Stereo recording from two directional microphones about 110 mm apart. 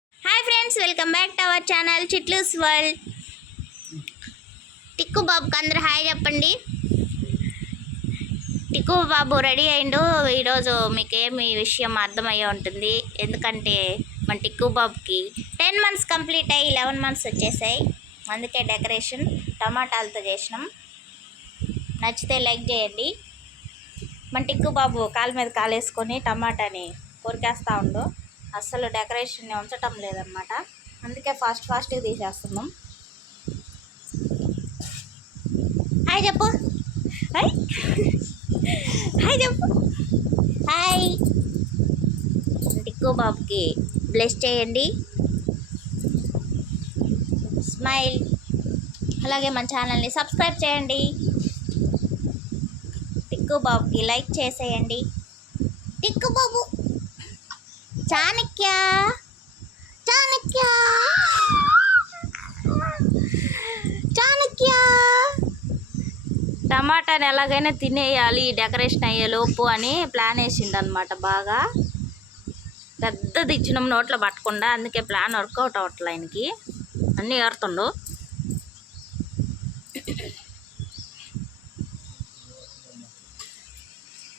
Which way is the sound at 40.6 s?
5° right (ahead or behind).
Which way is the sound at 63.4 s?
25° right (ahead or behind).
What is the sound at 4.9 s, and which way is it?
Speech, 25° right (ahead or behind).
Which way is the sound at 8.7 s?
25° right (ahead or behind).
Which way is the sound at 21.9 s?
35° right (ahead or behind).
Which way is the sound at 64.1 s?
45° right (ahead or behind).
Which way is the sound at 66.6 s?
15° right (ahead or behind).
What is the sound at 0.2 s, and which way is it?
A woman's voice, 10° left (ahead or behind).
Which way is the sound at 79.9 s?
5° left (ahead or behind).